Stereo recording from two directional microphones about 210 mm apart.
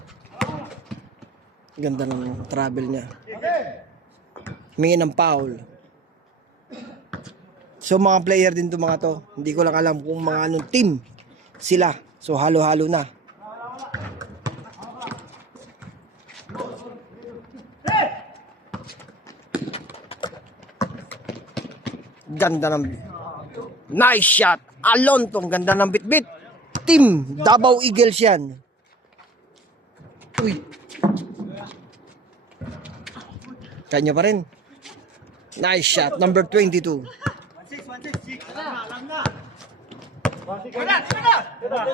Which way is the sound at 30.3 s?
Centre (ahead or behind).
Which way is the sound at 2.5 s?
50° right (ahead or behind).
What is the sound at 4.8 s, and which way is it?
Speech, 50° right (ahead or behind).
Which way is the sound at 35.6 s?
55° right (ahead or behind).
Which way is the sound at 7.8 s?
35° right (ahead or behind).